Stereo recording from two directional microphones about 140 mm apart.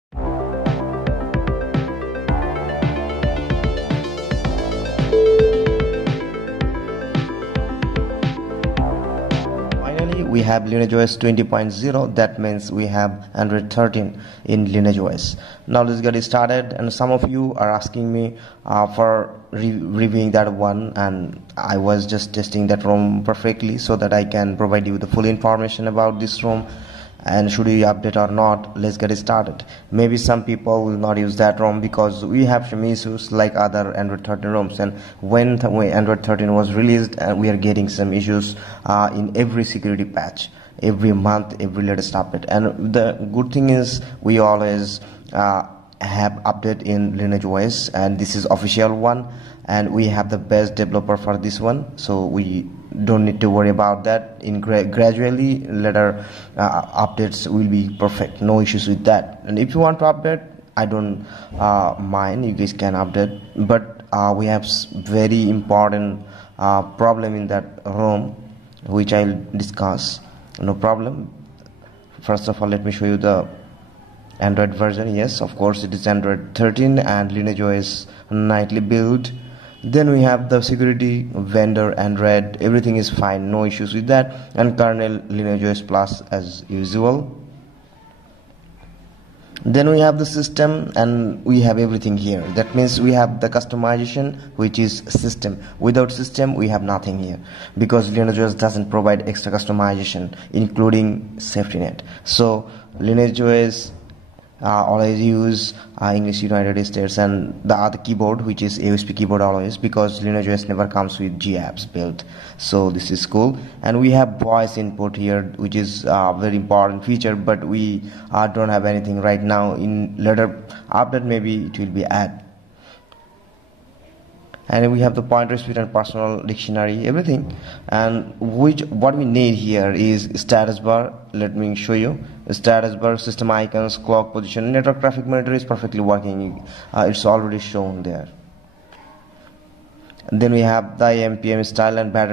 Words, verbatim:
Finally, we have LineageOS twenty point zero. That means we have Android thirteen in LineageOS. Now let's get started. And some of you are asking me uh, for re reviewing that one, and I was just testing that ROM perfectly so that I can provide you the full information about this ROM and should you update or not. Let's get started. Maybe some people will not use that ROM because we have some issues like other Android thirteen ROMs, and when, th when Android thirteen was released, uh, we are getting some issues uh, in every security patch, every month, every latest update. And the good thing is we always uh, have update in LineageOS, and this is official one, and we have the best developer for this one, so we don't need to worry about that. In gra gradually later uh, updates will be perfect, no issues with that. And if you want to update, I don't uh, mind, you guys can update, but uh, we have very important uh, problem in that ROM which I'll discuss. No problem. First of all, let me show you the Android version. Yes, of course it is Android thirteen and LineageOS nightly build. Then we have the security, vendor, Android, everything is fine, no issues with that. And kernel LineageOS Plus as usual. Then we have the system, and we have everything here. That means we have the customization, which is system. Without system we have nothing here, because LineageOS doesn't provide extra customization including safety net. So LineageOS Uh, always use uh, English United States and the other keyboard, which is A O S P keyboard always, because LineageOS never comes with G apps built. So this is cool. And we have voice input here, which is a uh, very important feature, but we uh, don't have anything right now. In later update maybe it will be added. And we have the pointer speed and personal dictionary, everything. And which what we need here is status bar. Let me show you. Status bar, system icons, clock position, network traffic monitor is perfectly working. Uh, it's already shown there. And then we have the A M P M style and battery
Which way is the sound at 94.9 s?
25° right (ahead or behind).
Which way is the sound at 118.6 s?
30° right (ahead or behind).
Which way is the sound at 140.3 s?
30° right (ahead or behind).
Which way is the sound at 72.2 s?
35° right (ahead or behind).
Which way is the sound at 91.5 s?
35° right (ahead or behind).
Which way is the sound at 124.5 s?
40° right (ahead or behind).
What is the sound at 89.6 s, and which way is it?
A man's voice, 30° right (ahead or behind).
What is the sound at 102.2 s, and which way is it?
A man's voice, 35° right (ahead or behind).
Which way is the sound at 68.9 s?
35° right (ahead or behind).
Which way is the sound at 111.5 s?
35° right (ahead or behind).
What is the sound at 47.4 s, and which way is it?
A man's voice, 25° right (ahead or behind).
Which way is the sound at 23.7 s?
25° right (ahead or behind).